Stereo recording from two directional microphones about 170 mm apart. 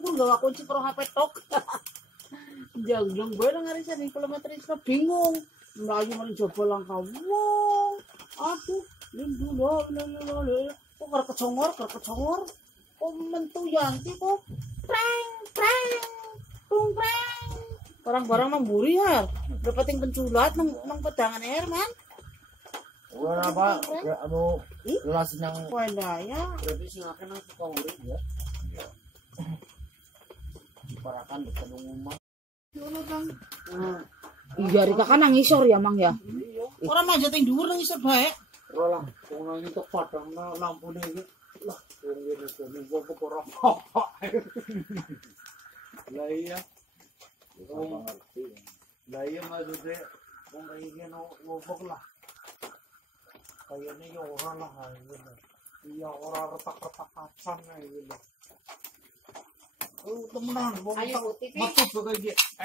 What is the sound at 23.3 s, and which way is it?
Speech, 20° right (ahead or behind).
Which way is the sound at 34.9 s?
50° right (ahead or behind).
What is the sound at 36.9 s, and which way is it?
Speech, 30° left (ahead or behind).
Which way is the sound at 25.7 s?
10° left (ahead or behind).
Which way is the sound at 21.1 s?
5° left (ahead or behind).